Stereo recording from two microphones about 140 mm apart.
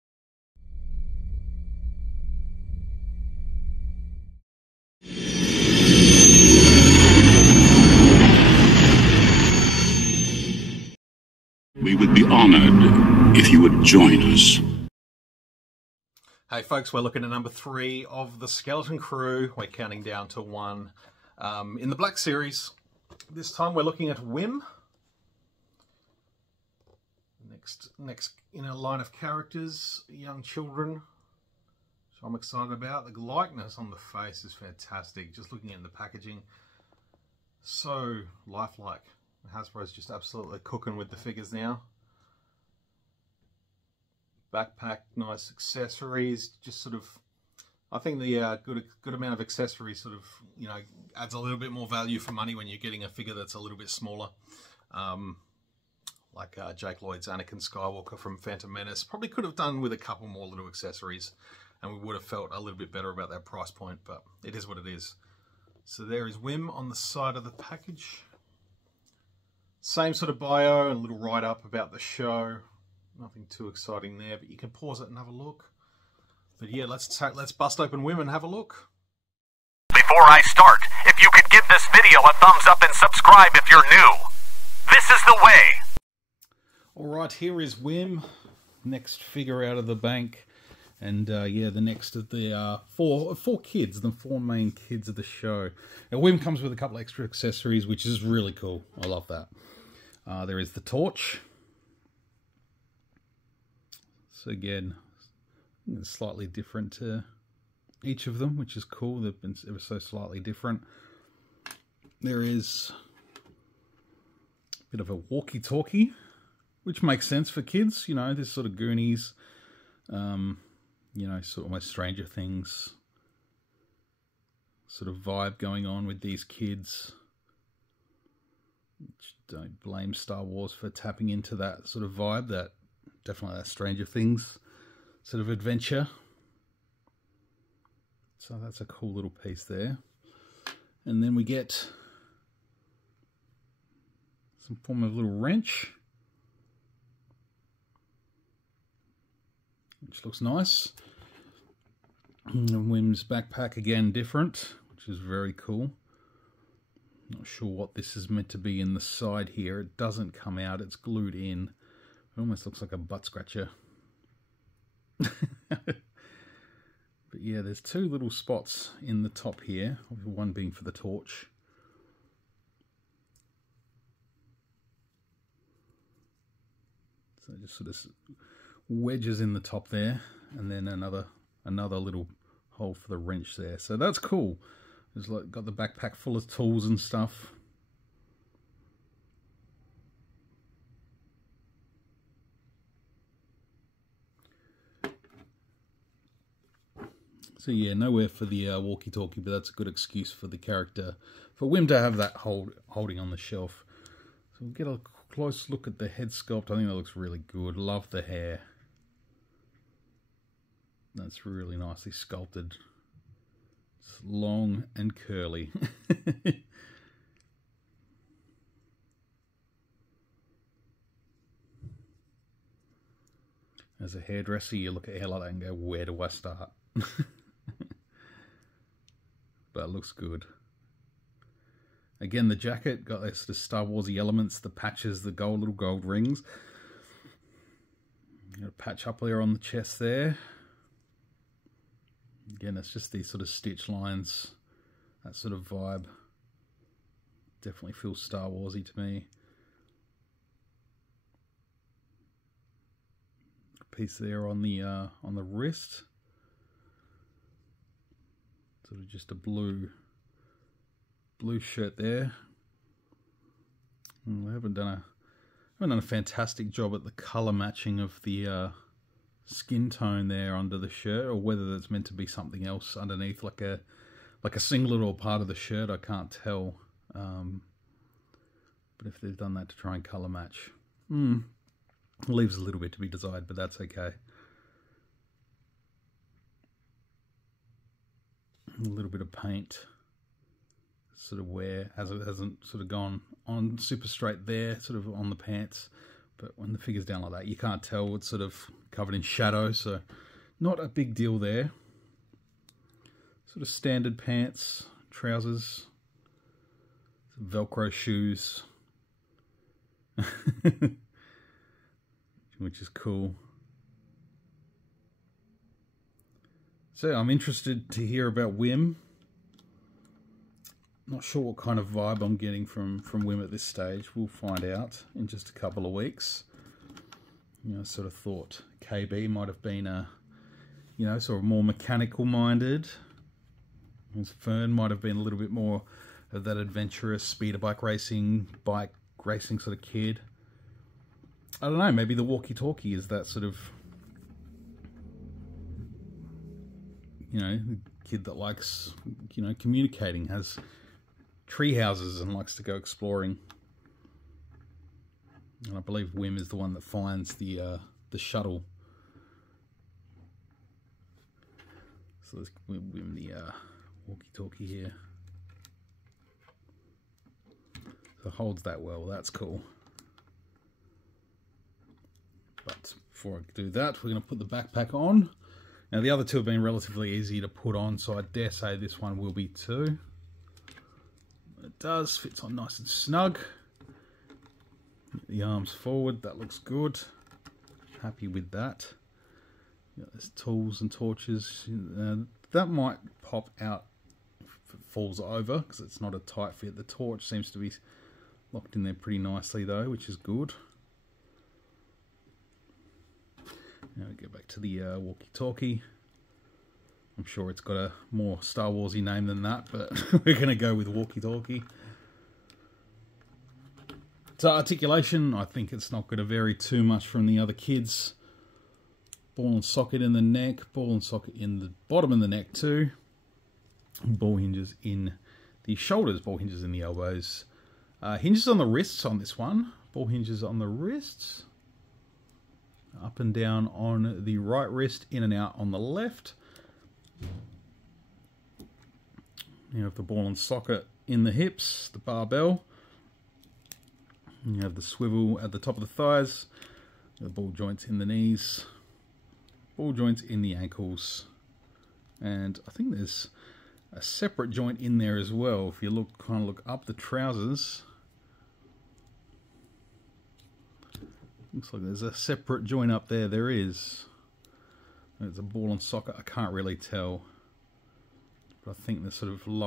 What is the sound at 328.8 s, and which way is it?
Speech, 10° right (ahead or behind).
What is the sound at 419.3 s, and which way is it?
Speech, 50° left (ahead or behind).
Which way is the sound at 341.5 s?
10° left (ahead or behind).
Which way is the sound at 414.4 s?
30° left (ahead or behind).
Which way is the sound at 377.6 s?
15° right (ahead or behind).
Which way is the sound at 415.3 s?
Centre (ahead or behind).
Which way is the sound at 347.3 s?
10° left (ahead or behind).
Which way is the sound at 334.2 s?
5° right (ahead or behind).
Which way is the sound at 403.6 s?
20° left (ahead or behind).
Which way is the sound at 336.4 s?
Centre (ahead or behind).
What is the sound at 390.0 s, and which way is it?
Speech, 10° left (ahead or behind).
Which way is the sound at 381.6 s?
10° right (ahead or behind).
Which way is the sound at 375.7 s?
10° left (ahead or behind).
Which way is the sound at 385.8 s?
10° left (ahead or behind).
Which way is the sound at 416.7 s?
40° left (ahead or behind).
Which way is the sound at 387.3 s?
10° right (ahead or behind).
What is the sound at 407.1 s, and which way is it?
Speech, 10° left (ahead or behind).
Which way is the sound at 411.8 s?
15° left (ahead or behind).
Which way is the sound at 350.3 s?
10° left (ahead or behind).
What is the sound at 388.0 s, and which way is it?
Speech, 5° left (ahead or behind).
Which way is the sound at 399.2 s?
10° left (ahead or behind).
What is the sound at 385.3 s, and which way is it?
Speech, 10° right (ahead or behind).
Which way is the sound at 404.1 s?
5° left (ahead or behind).